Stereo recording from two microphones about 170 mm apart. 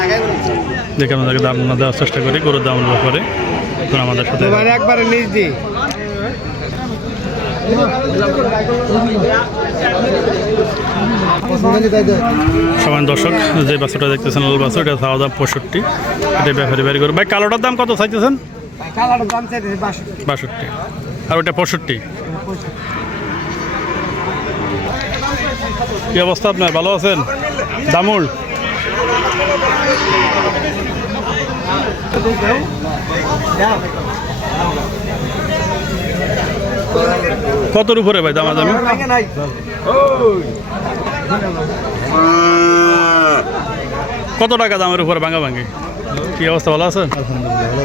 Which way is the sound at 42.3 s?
35° left (ahead or behind).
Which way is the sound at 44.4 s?
10° right (ahead or behind).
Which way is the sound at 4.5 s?
90° right.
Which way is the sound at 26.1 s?
10° right (ahead or behind).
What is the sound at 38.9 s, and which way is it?
Speech, 15° left (ahead or behind).